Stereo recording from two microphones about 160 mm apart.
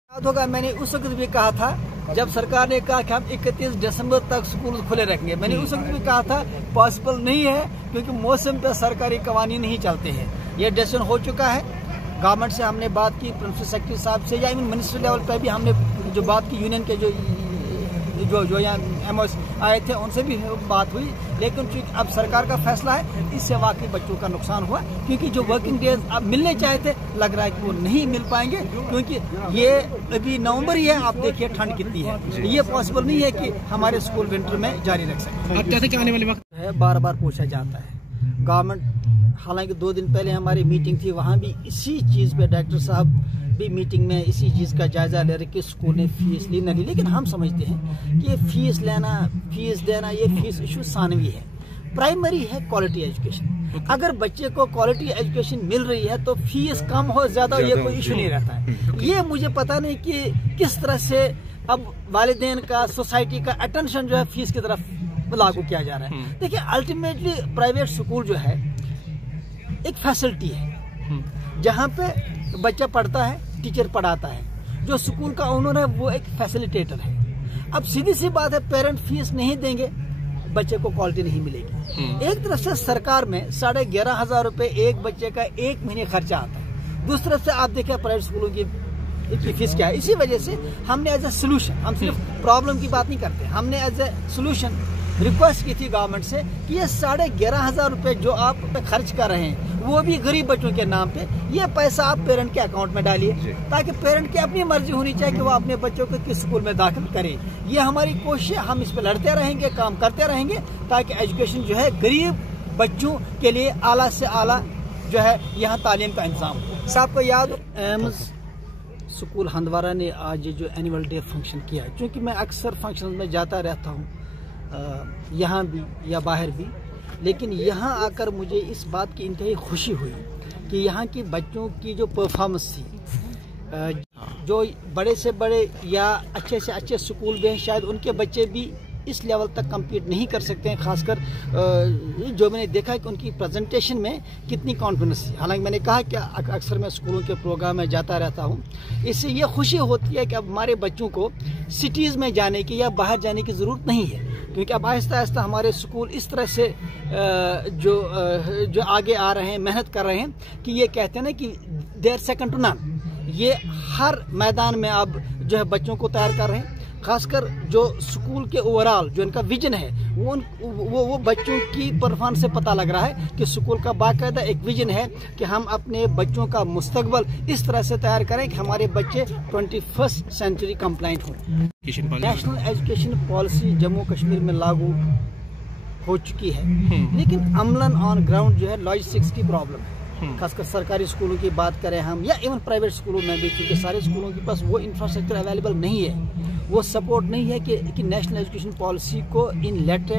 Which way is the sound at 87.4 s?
5° right (ahead or behind).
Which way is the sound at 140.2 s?
40° right (ahead or behind).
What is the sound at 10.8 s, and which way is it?
Speech, 5° right (ahead or behind).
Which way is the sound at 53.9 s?
15° right (ahead or behind).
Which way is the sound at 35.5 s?
60° right (ahead or behind).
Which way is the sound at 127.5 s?
Centre (ahead or behind).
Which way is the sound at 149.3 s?
5° right (ahead or behind).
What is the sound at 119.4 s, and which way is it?
Speech, 10° right (ahead or behind).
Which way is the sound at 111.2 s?
10° right (ahead or behind).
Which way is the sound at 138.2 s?
45° right (ahead or behind).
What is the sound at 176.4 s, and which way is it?
Speech, 15° right (ahead or behind).